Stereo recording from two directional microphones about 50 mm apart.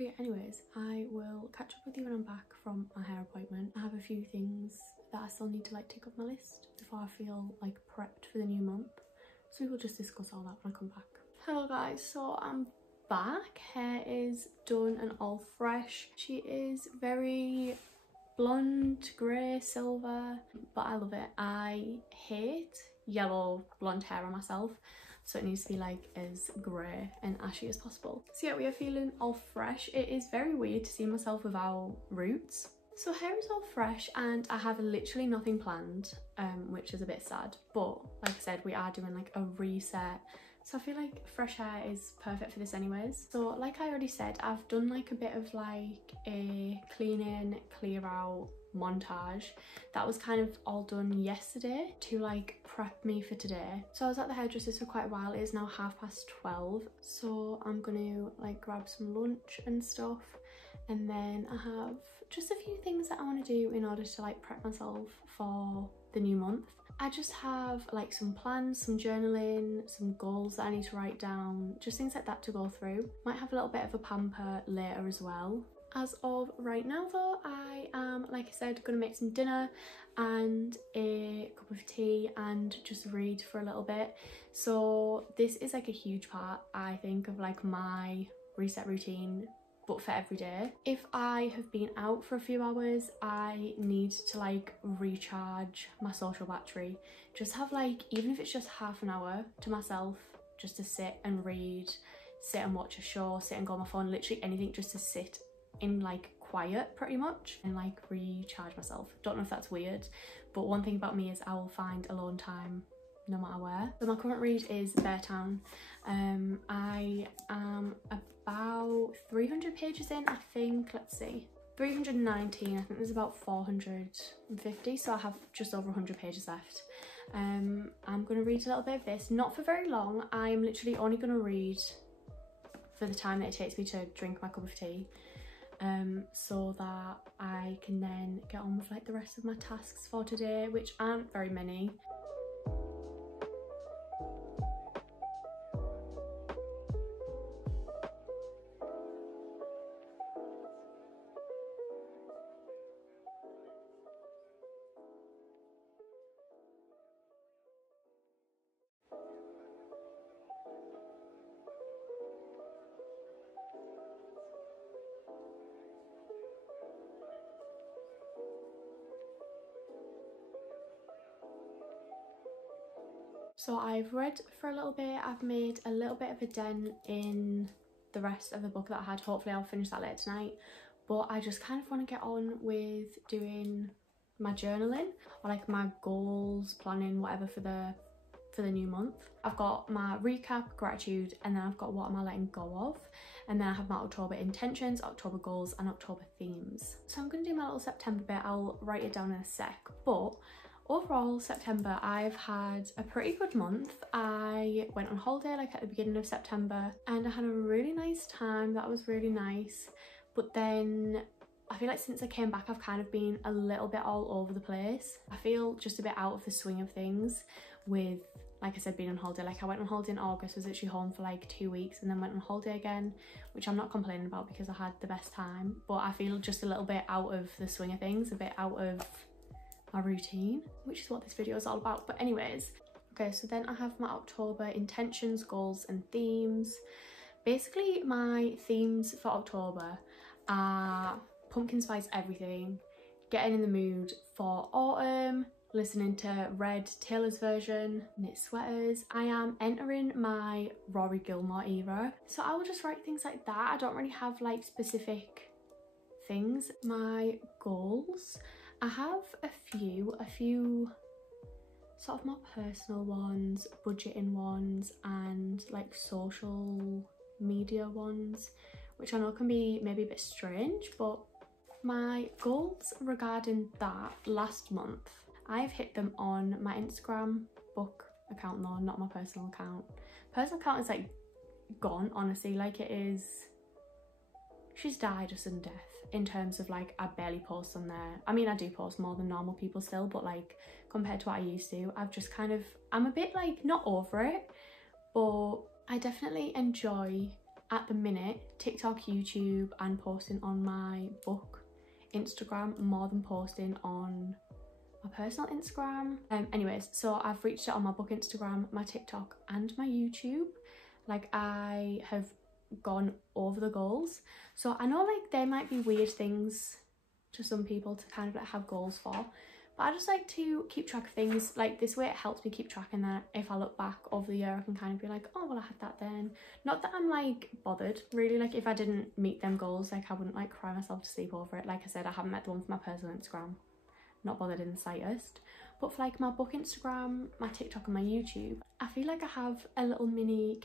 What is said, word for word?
Yeah, anyways, I will catch up with you when I'm back from my hair appointment. I have a few things that I still need to like tick off my list before I feel like prepped for the new month. So we will just discuss all that when I come back. Hello guys, so I'm back. Hair is done and all fresh. She is very blonde, grey, silver, but I love it. I hate yellow blonde hair on myself, so it needs to be like as grey and ashy as possible. So yeah, we are feeling all fresh. It is very weird to see myself without roots. So hair is all fresh and I have literally nothing planned, um, which is a bit sad. But like I said, we are doing like a reset. So I feel like fresh hair is perfect for this anyways. So like I already said, I've done like a bit of like a cleaning, clear out montage. That was kind of all done yesterday to like prep me for today. So I was at the hairdresser's for quite a while. It is now half past twelve. So I'm gonna like grab some lunch and stuff. And then I have just a few things that I want to do in order to like prep myself for the new month. I just have like some plans, some journaling, some goals that I need to write down, just things like that to go through. Might have a little bit of a pamper later as well. As of right now though, I am, like I said, gonna make some dinner and a cup of tea and just read for a little bit. So this is like a huge part, I think, of like my reset routine, but for every day. If I have been out for a few hours, I need to like recharge my social battery. Just have like, even if it's just half an hour to myself, just to sit and read, sit and watch a show, sit and go on my phone, literally anything just to sit in like quiet pretty much and like recharge myself. Don't know if that's weird, but one thing about me is I will find alone time no matter where. So my current read is Beartown. Um, I am about three hundred pages in, I think. Let's see, three hundred nineteen. I think there's about four hundred fifty, so I have just over one hundred pages left. Um, I'm going to read a little bit of this, not for very long. I am literally only going to read for the time that it takes me to drink my cup of tea. Um, so that I can then get on with like the rest of my tasks for today, which aren't very many. So I've read for a little bit, I've made a little bit of a dent in the rest of the book that I had. Hopefully I'll finish that later tonight, but I just kind of want to get on with doing my journaling, or like my goals, planning, whatever for the for the new month. I've got my recap, gratitude, and then I've got what am I letting go of, and then I have my October intentions, October goals, and October themes. So I'm going to do my little September bit. I'll write it down in a sec, but overall September I've had a pretty good month. I went on holiday like at the beginning of September and I had a really nice time. That was really nice, but then I feel like since I came back I've kind of been a little bit all over the place. I feel just a bit out of the swing of things with, like I said, being on holiday. Like I went on holiday in August, was actually home for like two weeks and then went on holiday again, which I'm not complaining about because I had the best time, but I feel just a little bit out of the swing of things, a bit out of my routine, which is what this video is all about. But anyways, okay, so then I have my October intentions, goals and themes. Basically my themes for October are pumpkin spice everything, getting in the mood for autumn, listening to Red, Taylor's version, knit sweaters. I am entering my Rory Gilmore era, so I will just write things like that. I don't really have like specific things. My goals, I have a few, a few sort of more personal ones, budgeting ones, and like social media ones, which I know can be maybe a bit strange, but my goals regarding that last month, I've hit them on my Instagram book account though, not my personal account. Personal account is like gone, honestly, like it is, she's died a sudden death in terms of like I barely post on there. I mean I do post more than normal people still, but like compared to what I used to, I've just kind of, I'm a bit like not over it, but I definitely enjoy at the minute TikTok, YouTube and posting on my book Instagram more than posting on my personal Instagram. Um anyways, so I've reached it on my book Instagram, my TikTok and my YouTube. Like I have gone over the goals, so I know like they might be weird things to some people to kind of like have goals for, but I just like to keep track of things. Like this way it helps me keep track, and then if I look back over the year I can kind of be like, oh well I had that then. Not that I'm like bothered really, like if I didn't meet them goals, like I wouldn't like cry myself to sleep over it. Like I said, I haven't met the one for my personal Instagram, not bothered in the slightest, but for like my book Instagram, my TikTok and my YouTube, I feel like I have a little mini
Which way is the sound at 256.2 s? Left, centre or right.
Right.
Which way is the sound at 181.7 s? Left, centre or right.
Centre.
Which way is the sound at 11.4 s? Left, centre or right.
Right.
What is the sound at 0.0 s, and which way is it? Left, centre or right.
Speech, right.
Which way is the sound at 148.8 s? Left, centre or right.
Left.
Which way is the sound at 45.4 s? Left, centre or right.
Centre.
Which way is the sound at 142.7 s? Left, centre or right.
Centre.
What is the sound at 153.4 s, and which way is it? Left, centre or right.
Music, centre.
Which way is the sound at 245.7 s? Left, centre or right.
Centre.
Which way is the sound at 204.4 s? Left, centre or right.
Centre.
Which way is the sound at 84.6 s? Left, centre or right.
Centre.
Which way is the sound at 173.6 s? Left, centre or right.
Centre.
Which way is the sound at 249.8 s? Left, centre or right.
Centre.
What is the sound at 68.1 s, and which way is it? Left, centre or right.
Speech, right.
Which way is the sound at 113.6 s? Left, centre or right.
Right.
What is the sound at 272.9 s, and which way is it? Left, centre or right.
A woman's voice, centre.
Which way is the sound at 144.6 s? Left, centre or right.
Centre.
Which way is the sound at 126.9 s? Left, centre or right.
Centre.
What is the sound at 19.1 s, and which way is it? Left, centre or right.
Speech, centre.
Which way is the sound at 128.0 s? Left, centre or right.
Right.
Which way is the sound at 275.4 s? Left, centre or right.
Right.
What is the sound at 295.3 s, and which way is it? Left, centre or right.
A woman's voice, centre.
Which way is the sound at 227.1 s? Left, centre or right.
Centre.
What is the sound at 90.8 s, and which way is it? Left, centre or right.
Speech, centre.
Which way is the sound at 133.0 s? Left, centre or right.
Right.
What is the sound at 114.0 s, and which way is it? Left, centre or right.
Speech, centre.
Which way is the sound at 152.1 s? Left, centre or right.
Left.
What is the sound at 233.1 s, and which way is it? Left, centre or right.
A woman's voice, centre.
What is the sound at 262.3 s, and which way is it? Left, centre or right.
A woman's voice, right.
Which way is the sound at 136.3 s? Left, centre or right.
Right.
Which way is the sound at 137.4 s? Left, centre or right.
Right.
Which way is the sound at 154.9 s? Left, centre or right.
Centre.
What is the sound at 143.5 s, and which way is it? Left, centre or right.
Music, left.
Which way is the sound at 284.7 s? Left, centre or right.
Right.